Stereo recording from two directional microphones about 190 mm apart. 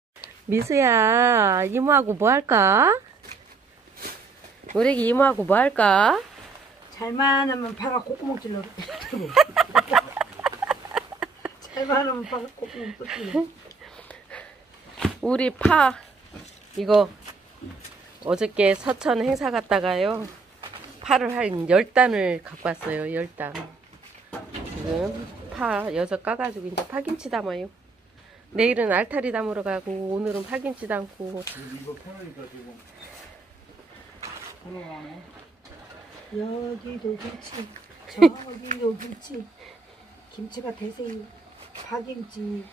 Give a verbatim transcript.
미수야, 이모하고 뭐 할까? 우리 이모하고 뭐 할까? 잘만 하면 파가 콧구멍 찔러. 잘만 하면 파가 콧구멍 찔러. 우리 파, 이거 어저께 서천 행사 갔다가요. 파를 한 열 단을 갖고 왔어요. 열 단. 지금 파 여섯 까가지고 이제 파김치 담아요. 내일은 알타리 담으러 가고 오늘은 파김치 담고. 이거 파니까 지금 하네. 여기도 김치, 저기도 김치. 김치가 대세요. 파김치.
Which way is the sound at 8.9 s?
Centre (ahead or behind).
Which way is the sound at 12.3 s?
5° right (ahead or behind).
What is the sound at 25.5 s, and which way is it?
Speech, 5° right (ahead or behind).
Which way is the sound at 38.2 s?
30° left (ahead or behind).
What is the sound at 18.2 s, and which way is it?
Speech, 5° right (ahead or behind).